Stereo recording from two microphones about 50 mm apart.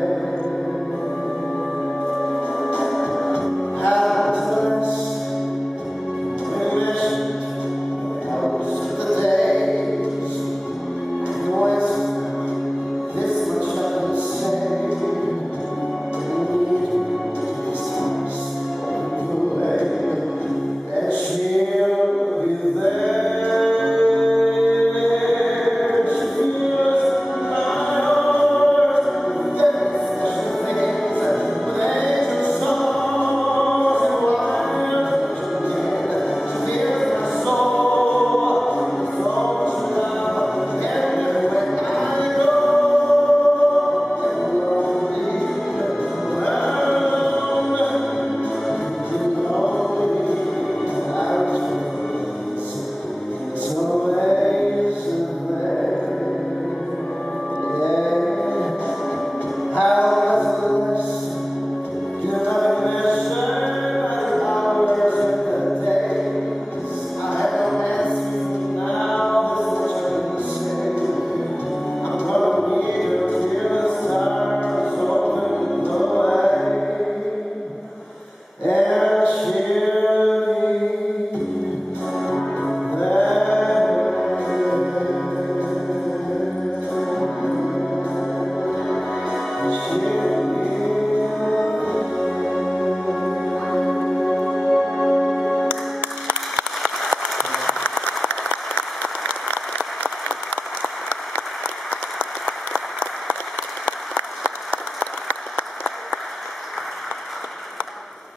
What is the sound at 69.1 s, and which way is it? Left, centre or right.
Chant, centre.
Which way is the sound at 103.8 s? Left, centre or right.
Right.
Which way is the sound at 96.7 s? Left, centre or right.
Centre.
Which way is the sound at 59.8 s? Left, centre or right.
Centre.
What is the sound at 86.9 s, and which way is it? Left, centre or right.
Music, centre.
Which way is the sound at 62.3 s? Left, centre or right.
Centre.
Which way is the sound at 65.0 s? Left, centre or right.
Centre.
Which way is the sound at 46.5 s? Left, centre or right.
Centre.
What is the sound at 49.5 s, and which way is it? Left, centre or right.
Music, centre.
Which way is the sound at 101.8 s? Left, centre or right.
Centre.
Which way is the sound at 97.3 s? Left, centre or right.
Centre.